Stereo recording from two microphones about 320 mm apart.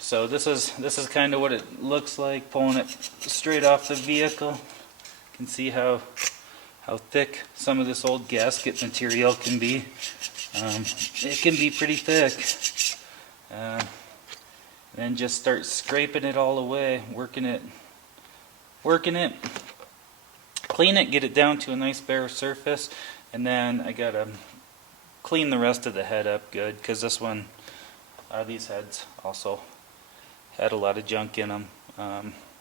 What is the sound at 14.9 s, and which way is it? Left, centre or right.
Speech, centre.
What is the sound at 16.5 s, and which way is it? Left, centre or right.
Speech, right.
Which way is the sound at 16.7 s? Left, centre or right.
Centre.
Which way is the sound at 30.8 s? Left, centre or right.
Centre.